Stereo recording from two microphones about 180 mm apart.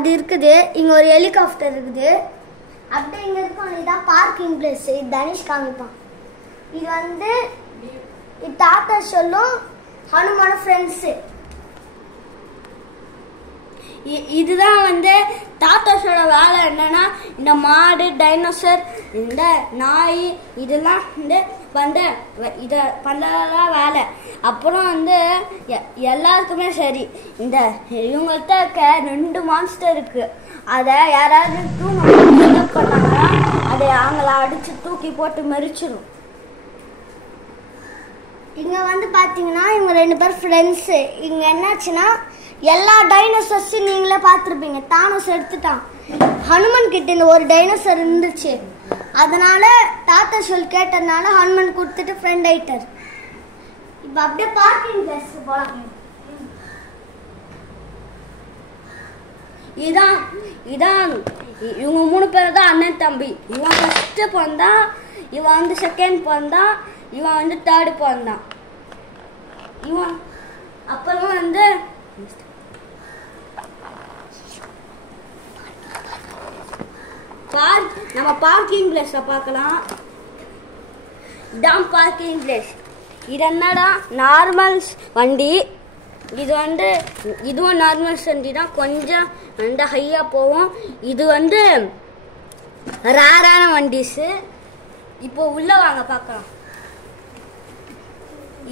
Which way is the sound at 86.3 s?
35° left (ahead or behind).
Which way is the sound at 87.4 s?
50° left (ahead or behind).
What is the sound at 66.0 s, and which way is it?
A woman's voice, 40° left (ahead or behind).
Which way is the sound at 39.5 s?
50° right (ahead or behind).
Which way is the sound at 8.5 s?
25° left (ahead or behind).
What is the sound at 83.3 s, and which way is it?
A woman's voice, 30° left (ahead or behind).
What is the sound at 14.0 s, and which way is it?
A woman's voice, 65° left (ahead or behind).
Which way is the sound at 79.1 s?
60° left (ahead or behind).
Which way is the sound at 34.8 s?
20° left (ahead or behind).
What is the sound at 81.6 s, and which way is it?
A woman's voice, 60° left (ahead or behind).